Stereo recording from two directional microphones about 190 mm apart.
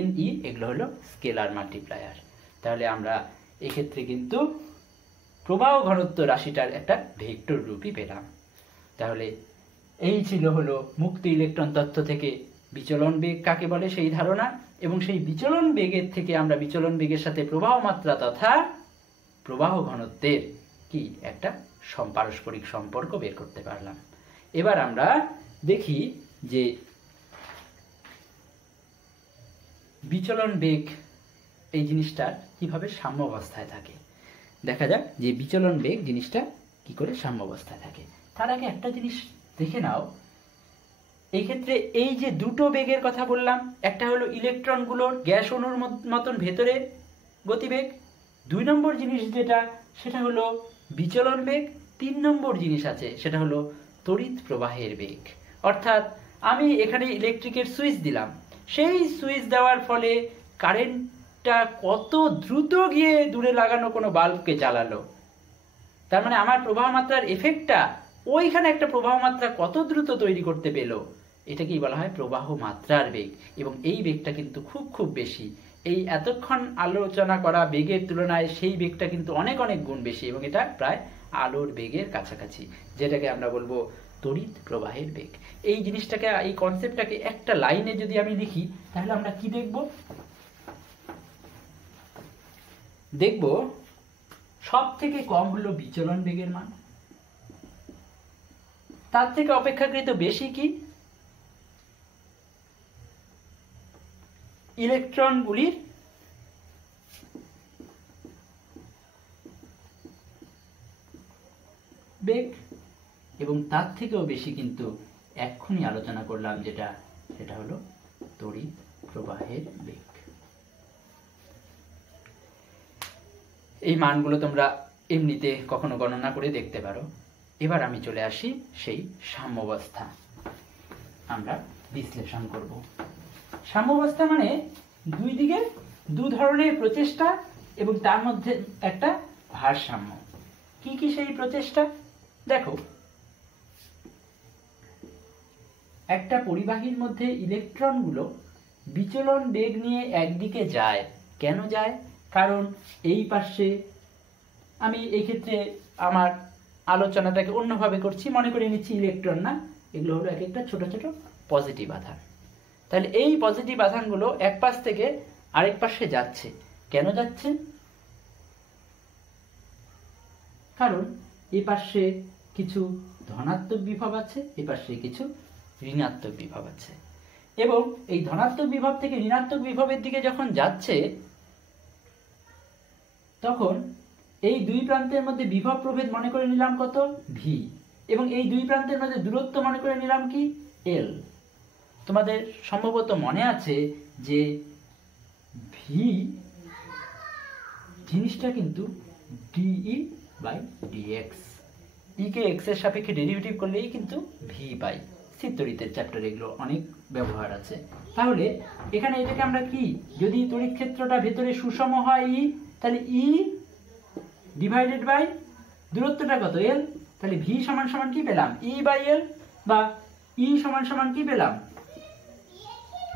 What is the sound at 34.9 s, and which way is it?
Speech, 40° left (ahead or behind).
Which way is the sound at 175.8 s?
5° right (ahead or behind).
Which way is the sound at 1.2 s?
5° left (ahead or behind).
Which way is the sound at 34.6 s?
20° left (ahead or behind).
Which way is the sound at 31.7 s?
15° left (ahead or behind).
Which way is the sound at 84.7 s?
5° left (ahead or behind).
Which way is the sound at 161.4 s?
5° left (ahead or behind).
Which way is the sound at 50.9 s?
5° left (ahead or behind).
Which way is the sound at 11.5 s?
20° left (ahead or behind).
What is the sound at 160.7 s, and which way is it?
Speech, 15° right (ahead or behind).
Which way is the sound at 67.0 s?
5° left (ahead or behind).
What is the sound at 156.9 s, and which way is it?
A man's voice, centre (ahead or behind).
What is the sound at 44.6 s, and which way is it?
A woman's voice, 10° left (ahead or behind).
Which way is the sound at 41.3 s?
Centre (ahead or behind).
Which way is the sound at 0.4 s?
5° right (ahead or behind).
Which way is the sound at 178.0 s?
10° right (ahead or behind).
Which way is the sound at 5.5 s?
5° left (ahead or behind).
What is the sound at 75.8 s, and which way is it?
Speech, 10° left (ahead or behind).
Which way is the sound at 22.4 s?
Centre (ahead or behind).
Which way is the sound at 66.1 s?
5° left (ahead or behind).